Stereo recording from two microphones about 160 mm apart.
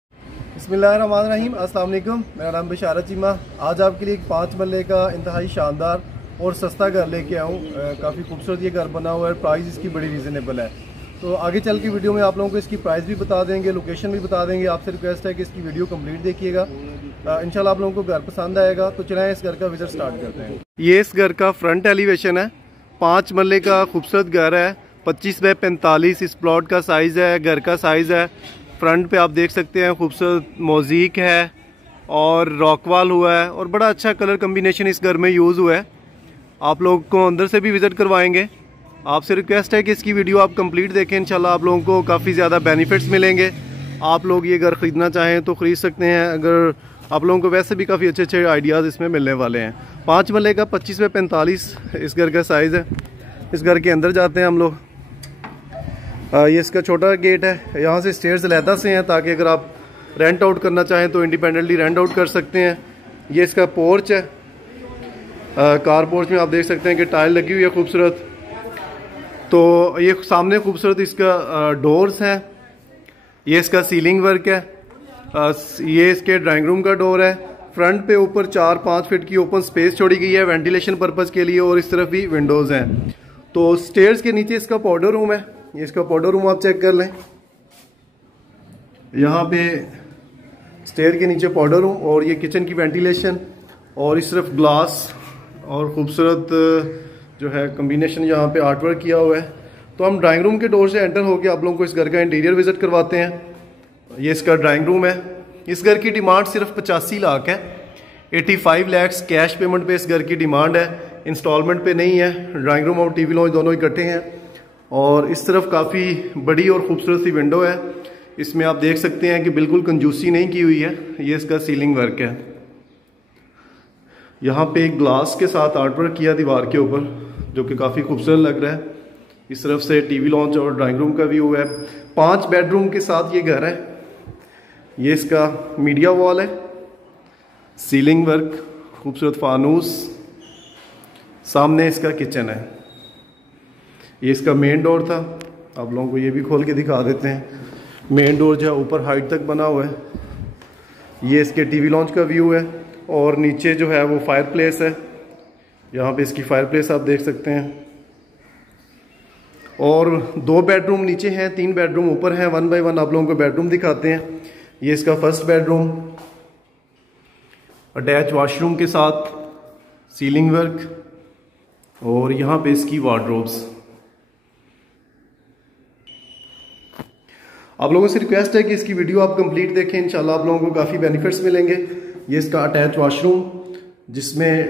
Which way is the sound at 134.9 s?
10° right (ahead or behind).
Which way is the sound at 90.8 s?
15° right (ahead or behind).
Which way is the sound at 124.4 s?
5° right (ahead or behind).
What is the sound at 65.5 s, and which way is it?
A man's voice, 5° right (ahead or behind).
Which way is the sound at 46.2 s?
5° right (ahead or behind).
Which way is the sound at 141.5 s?
10° right (ahead or behind).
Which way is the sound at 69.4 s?
5° right (ahead or behind).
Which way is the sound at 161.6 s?
5° right (ahead or behind).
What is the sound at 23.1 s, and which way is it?
Speech, centre (ahead or behind).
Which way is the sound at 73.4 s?
5° right (ahead or behind).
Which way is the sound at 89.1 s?
5° right (ahead or behind).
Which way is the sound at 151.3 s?
20° right (ahead or behind).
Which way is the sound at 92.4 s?
10° right (ahead or behind).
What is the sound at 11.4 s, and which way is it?
A man's voice, 15° right (ahead or behind).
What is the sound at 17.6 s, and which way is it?
A man's voice, 15° right (ahead or behind).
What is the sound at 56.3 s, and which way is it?
A man's voice, 20° right (ahead or behind).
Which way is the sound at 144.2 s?
5° right (ahead or behind).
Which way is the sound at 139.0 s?
Centre (ahead or behind).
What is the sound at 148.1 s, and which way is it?
A man's voice, 35° right (ahead or behind).